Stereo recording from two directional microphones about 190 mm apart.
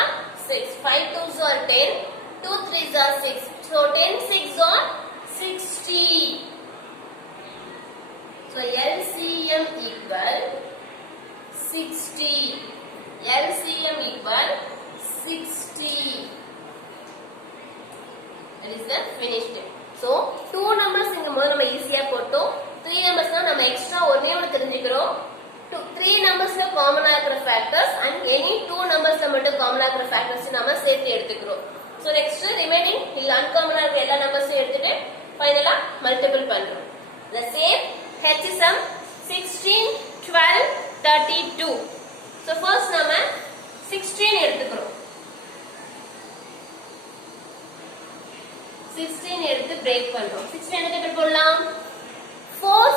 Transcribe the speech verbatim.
six. five twos are ten. two threes are six. So ten six are sixty. So L C M equal sixty. L C M equal sixty. That is the finished. So two numbers in the நம்ம ஈஸியா போட்டோம். three numbers நம்ம extra ஒண்ணே ஒன்னு தெரிஞ்சிக்கிறோம். three numbers-ல காமனா இருக்கிற factors and any two numbers-ல மட்டும் காமனா இருக்கிற factors நாம சேர்த்து எடுத்துக்கிறோம். So next remaining இல்ல uncommon இருக்கிற எல்லா numbers-ஐயும் எடுத்துட்டு ஃபைனலா மல்டிபிள் பண்றோம். The same H is sum sixteen, twelve, thirty-two. So first நாம sixteen எடுத்துக்கிறோம். sixteen எடுத்து break பண்றோம். sixteen எடுத்து எப்படி போடலாம்? four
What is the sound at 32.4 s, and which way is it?
A woman's voice, 20° left (ahead or behind).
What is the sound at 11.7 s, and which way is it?
A woman's voice, 15° left (ahead or behind).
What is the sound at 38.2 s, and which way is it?
A woman's voice, 10° left (ahead or behind).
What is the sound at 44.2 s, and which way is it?
A woman's voice, 5° left (ahead or behind).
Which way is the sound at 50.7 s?
Centre (ahead or behind).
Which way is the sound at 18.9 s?
20° left (ahead or behind).